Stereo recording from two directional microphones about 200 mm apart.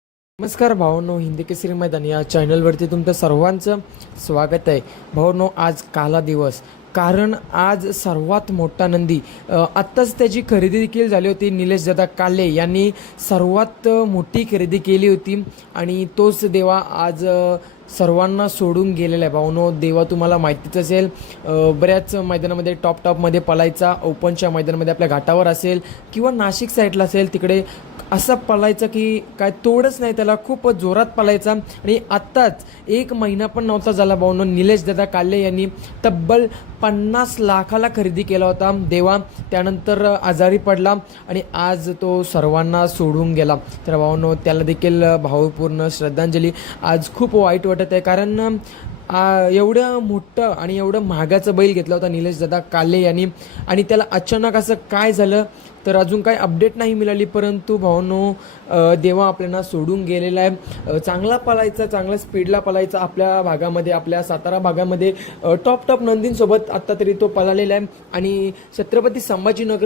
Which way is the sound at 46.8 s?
40° left (ahead or behind).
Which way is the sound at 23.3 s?
45° left (ahead or behind).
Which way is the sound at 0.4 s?
40° left (ahead or behind).